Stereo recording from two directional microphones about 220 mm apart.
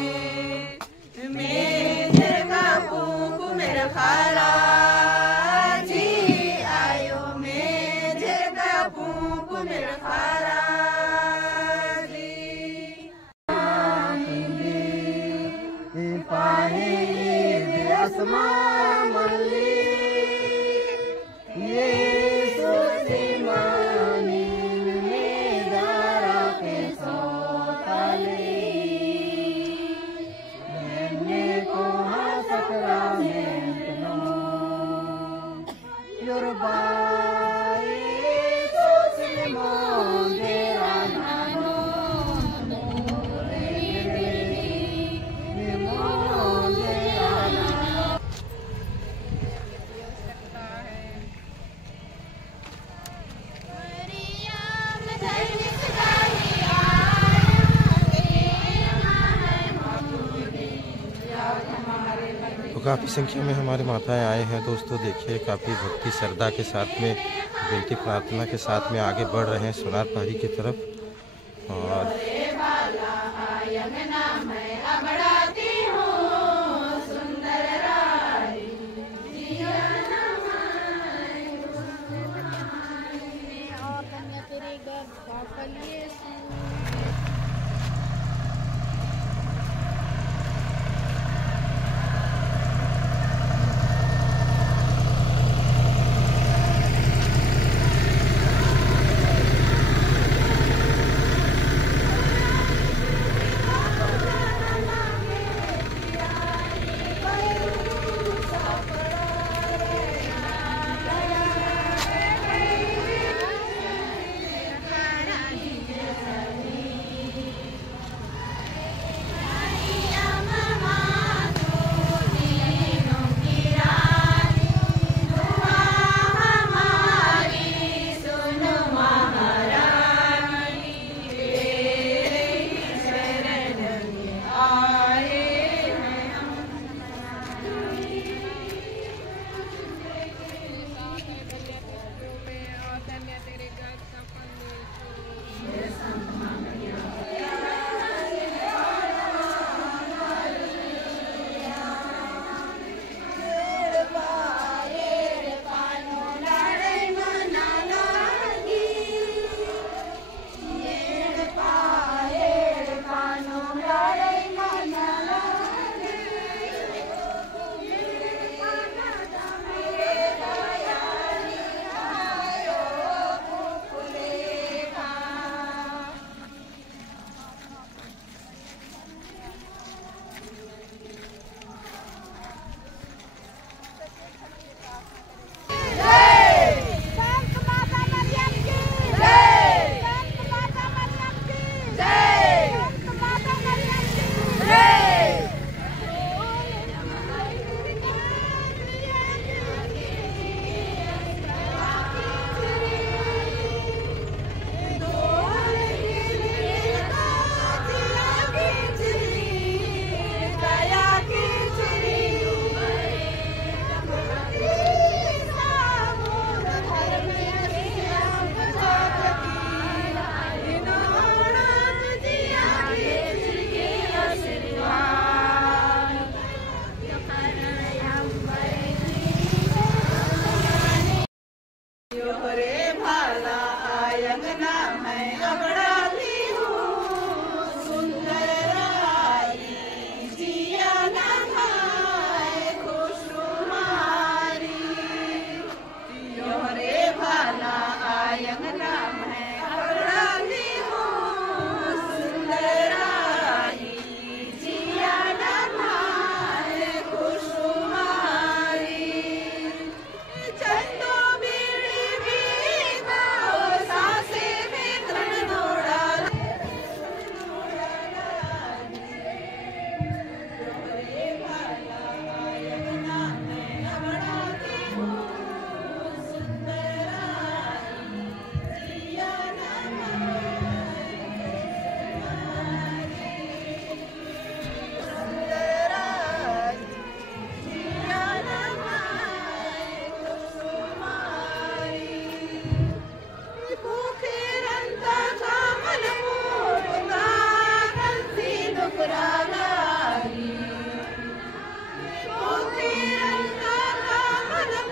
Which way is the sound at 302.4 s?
Centre (ahead or behind).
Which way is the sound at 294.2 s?
Centre (ahead or behind).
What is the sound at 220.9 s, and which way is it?
Singing, 45° left (ahead or behind).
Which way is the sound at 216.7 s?
15° left (ahead or behind).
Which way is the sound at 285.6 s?
Centre (ahead or behind).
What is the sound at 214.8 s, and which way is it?
Music, 15° left (ahead or behind).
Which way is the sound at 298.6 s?
Centre (ahead or behind).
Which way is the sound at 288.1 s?
5° right (ahead or behind).